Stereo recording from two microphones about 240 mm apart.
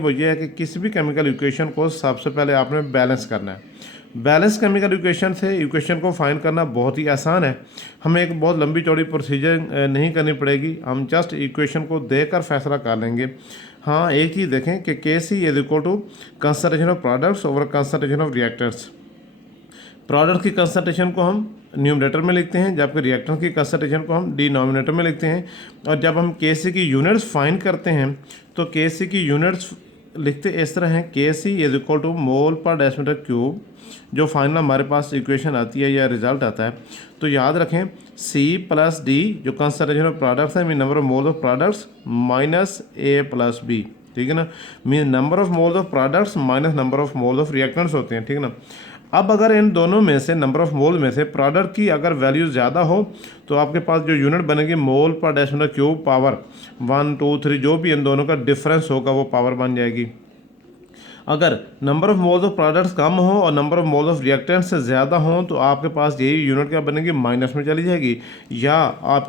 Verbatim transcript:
वो ये है कि किसी भी केमिकल इक्वेशन को सबसे पहले आपने बैलेंस करना है। बैलेंस केमिकल इक्वेशन से इक्वेशन को फाइंड करना बहुत ही आसान है। हमें एक बहुत लंबी चौड़ी प्रोसीजर नहीं करनी पड़ेगी, हम जस्ट इक्वेशन को देखकर फैसला कर लेंगे। हाँ, एक चीज़ देखें कि के सी is equal to concentration of products over concentration of reactors. Product की कंसंट्रेशन को हम न्यूमरेटर में लिखते हैं, जबकि रिएक्टर की कंसंट्रेशन को हम डिनोमिनेटर में लिखते हैं। और जब हम के सी की यूनिट्स फाइंड करते हैं तो के सी की यूनिट्स लिखते इस तरह हैं, के सी इज इक्वल टू मोल पर डेसीमीटर क्यूब। जो फाइनल हमारे पास इक्वेशन आती है या रिजल्ट आता है तो याद रखें सी प्लस डी जो कंसंट्रेशन ऑफ प्रोडक्ट्स है mean number of moles of products minus A plus B, ठीक है ना, mean number of moles of products minus number of moles of reactants होते हैं, ठीक है ना। अब अगर इन दोनों में से नंबर ऑफ मोल में से प्रोडक्ट की अगर वैल्यू ज़्यादा हो तो आपके पास जो यूनिट बनेगी मोल पर decimetre cube power one two three जो भी इन दोनों का डिफरेंस होगा वो पावर बन जाएगी। अगर number of moles of products कम हो और number of moles of reactants से ज़्यादा हो तो आपके पास यही यूनिट क्या बनेगी माइनस में चली जाएगी, या आप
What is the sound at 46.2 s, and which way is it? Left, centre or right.
Speech, centre.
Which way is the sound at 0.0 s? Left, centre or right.
Centre.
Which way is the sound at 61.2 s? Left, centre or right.
Centre.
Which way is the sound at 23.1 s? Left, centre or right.
Centre.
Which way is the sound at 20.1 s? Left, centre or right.
Centre.